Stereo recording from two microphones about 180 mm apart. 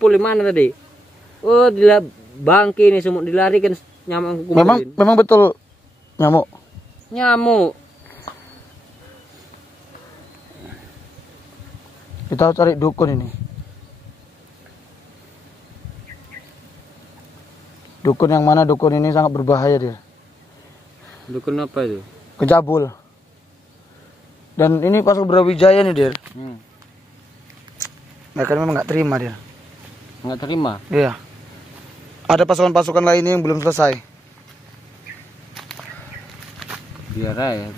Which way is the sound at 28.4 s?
10° right (ahead or behind).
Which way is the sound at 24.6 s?
15° left (ahead or behind).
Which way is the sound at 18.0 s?
20° left (ahead or behind).